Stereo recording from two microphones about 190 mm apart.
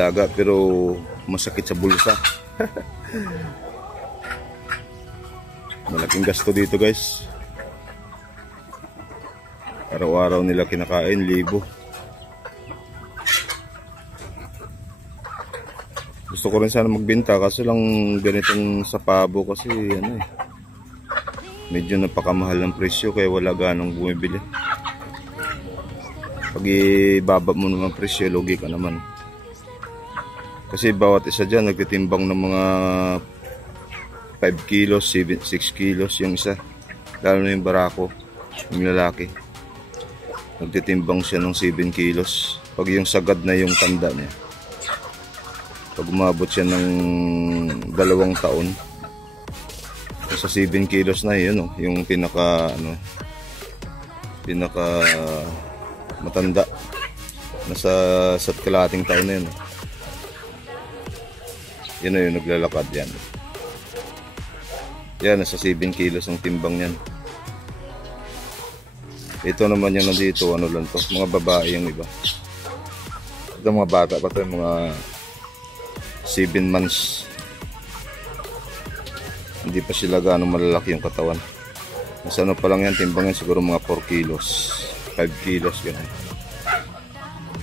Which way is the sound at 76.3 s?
Centre (ahead or behind).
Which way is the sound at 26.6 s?
10° left (ahead or behind).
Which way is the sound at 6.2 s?
5° left (ahead or behind).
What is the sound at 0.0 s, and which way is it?
Speech, centre (ahead or behind).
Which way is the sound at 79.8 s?
5° right (ahead or behind).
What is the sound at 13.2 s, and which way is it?
Fowl, 20° right (ahead or behind).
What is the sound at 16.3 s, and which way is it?
Speech, 10° left (ahead or behind).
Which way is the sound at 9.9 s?
10° left (ahead or behind).